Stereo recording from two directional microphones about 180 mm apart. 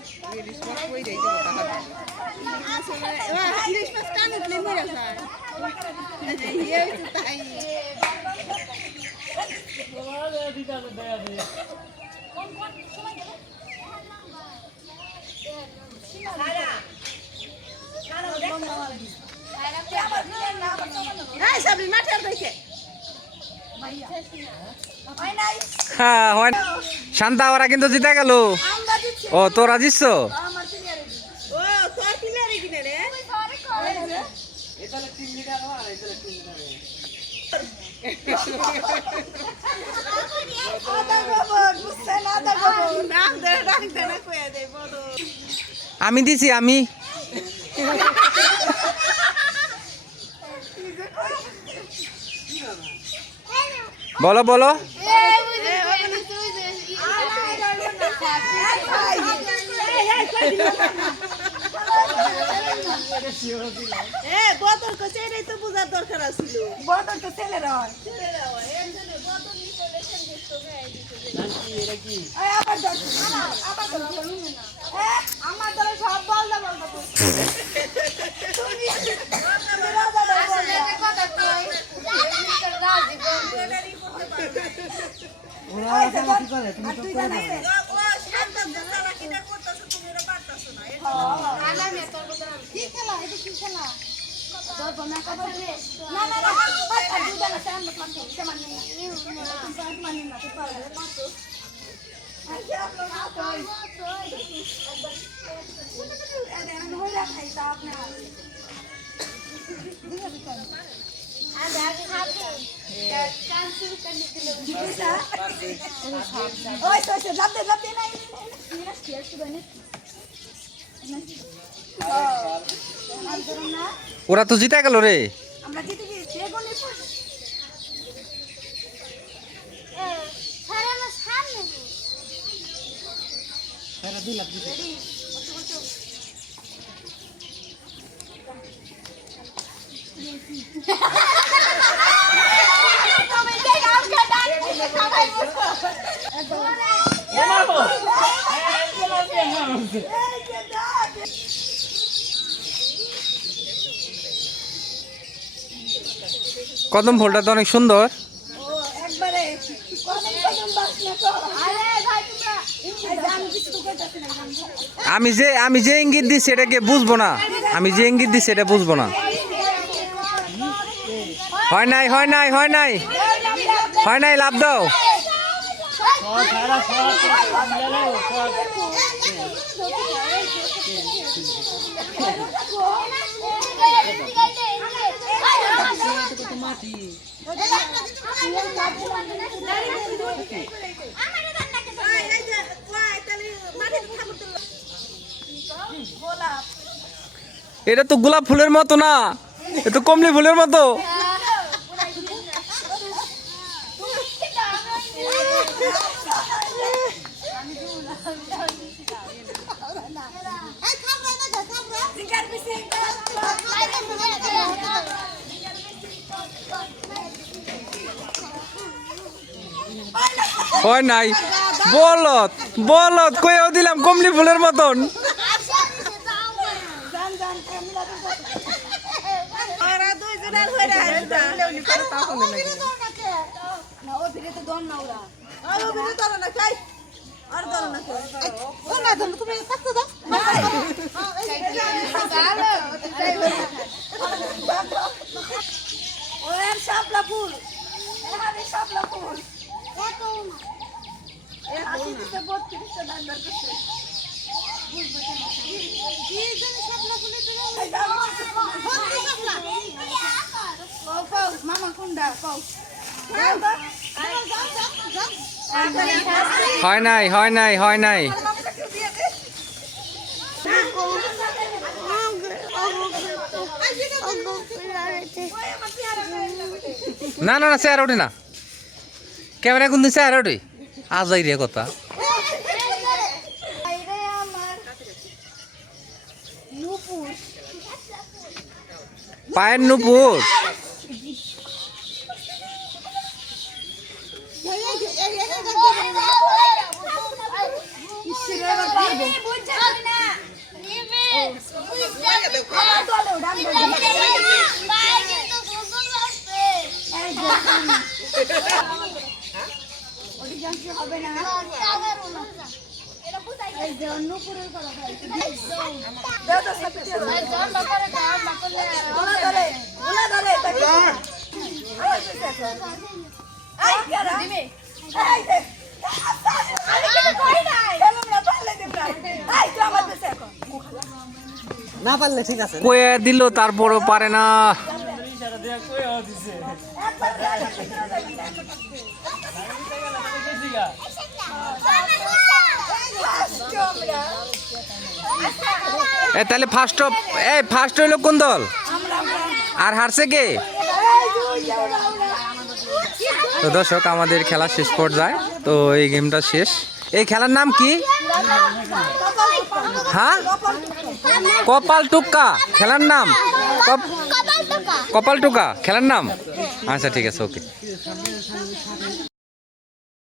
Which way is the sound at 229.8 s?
45° right (ahead or behind).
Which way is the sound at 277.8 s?
Centre (ahead or behind).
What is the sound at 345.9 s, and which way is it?
A child's voice, centre (ahead or behind).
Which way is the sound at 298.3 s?
Centre (ahead or behind).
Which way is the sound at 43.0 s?
35° right (ahead or behind).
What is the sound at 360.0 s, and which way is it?
Speech, 15° right (ahead or behind).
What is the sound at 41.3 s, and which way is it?
Speech, 20° right (ahead or behind).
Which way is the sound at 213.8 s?
20° right (ahead or behind).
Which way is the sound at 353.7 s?
15° right (ahead or behind).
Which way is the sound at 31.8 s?
60° right (ahead or behind).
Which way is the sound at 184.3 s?
5° left (ahead or behind).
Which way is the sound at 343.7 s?
10° right (ahead or behind).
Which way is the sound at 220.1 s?
15° right (ahead or behind).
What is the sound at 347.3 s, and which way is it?
Speech, 5° right (ahead or behind).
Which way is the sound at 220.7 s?
5° right (ahead or behind).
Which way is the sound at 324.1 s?
5° right (ahead or behind).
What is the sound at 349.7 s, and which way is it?
Speech, 10° right (ahead or behind).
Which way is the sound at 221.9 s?
10° right (ahead or behind).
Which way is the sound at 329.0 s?
10° right (ahead or behind).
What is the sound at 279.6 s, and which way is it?
Speech, centre (ahead or behind).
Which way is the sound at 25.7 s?
15° right (ahead or behind).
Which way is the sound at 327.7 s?
15° right (ahead or behind).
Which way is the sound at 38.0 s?
55° right (ahead or behind).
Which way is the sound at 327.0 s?
5° left (ahead or behind).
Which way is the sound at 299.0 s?
15° right (ahead or behind).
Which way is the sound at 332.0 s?
15° right (ahead or behind).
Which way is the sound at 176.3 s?
25° right (ahead or behind).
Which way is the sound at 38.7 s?
50° right (ahead or behind).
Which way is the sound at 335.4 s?
15° left (ahead or behind).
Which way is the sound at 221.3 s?
35° right (ahead or behind).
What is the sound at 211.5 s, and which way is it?
Children playing, 15° right (ahead or behind).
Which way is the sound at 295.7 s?
5° left (ahead or behind).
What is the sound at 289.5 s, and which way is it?
Speech, 10° right (ahead or behind).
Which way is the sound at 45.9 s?
15° right (ahead or behind).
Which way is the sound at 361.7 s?
25° right (ahead or behind).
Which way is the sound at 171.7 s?
15° right (ahead or behind).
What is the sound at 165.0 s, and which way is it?
A man's voice, 15° right (ahead or behind).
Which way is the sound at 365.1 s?
5° right (ahead or behind).